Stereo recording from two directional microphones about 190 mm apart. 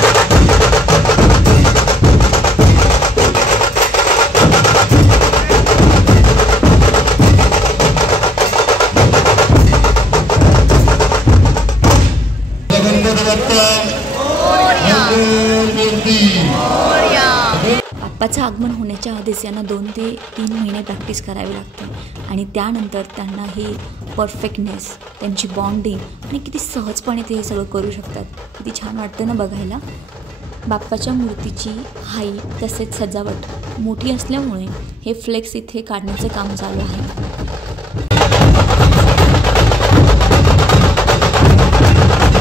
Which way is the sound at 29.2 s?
30° right (ahead or behind).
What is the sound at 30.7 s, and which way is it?
A woman's voice, 30° right (ahead or behind).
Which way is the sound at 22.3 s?
35° right (ahead or behind).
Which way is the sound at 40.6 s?
10° left (ahead or behind).